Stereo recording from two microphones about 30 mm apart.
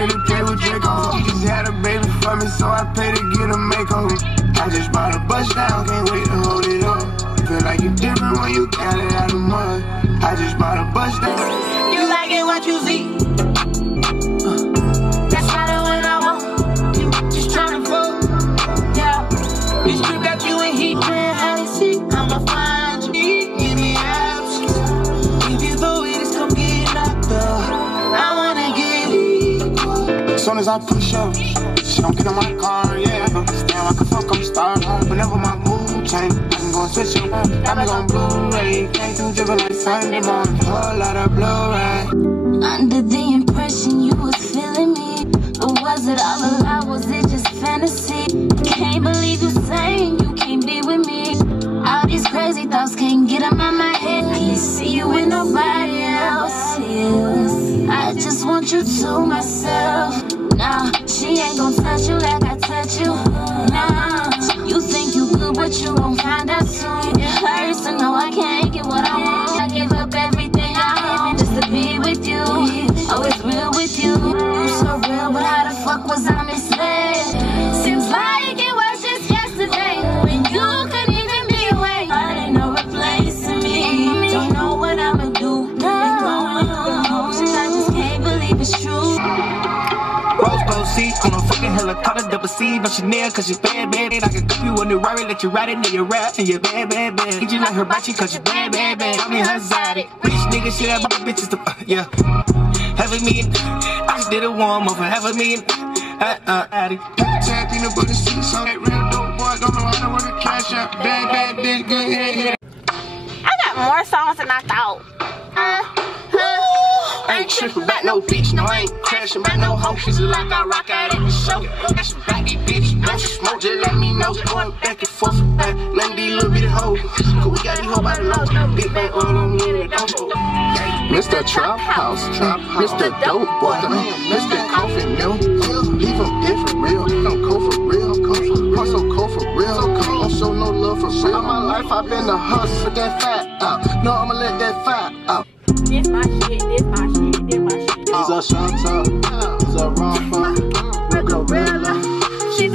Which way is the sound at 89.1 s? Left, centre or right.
Centre.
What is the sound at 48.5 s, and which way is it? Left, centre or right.
Music, centre.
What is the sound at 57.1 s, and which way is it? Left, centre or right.
Music, centre.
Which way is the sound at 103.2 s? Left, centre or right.
Centre.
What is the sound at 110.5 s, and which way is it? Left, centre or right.
Music, centre.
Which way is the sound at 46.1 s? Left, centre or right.
Centre.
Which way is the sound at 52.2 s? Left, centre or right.
Left.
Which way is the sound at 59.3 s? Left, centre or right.
Centre.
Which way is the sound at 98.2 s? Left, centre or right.
Centre.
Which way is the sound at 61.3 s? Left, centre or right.
Centre.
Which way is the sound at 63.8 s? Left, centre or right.
Left.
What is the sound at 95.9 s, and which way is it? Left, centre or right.
Speech, centre.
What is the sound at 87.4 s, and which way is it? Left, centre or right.
Music, centre.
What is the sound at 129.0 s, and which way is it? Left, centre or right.
Music, centre.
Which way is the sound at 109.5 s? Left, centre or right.
Centre.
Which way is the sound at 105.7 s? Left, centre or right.
Centre.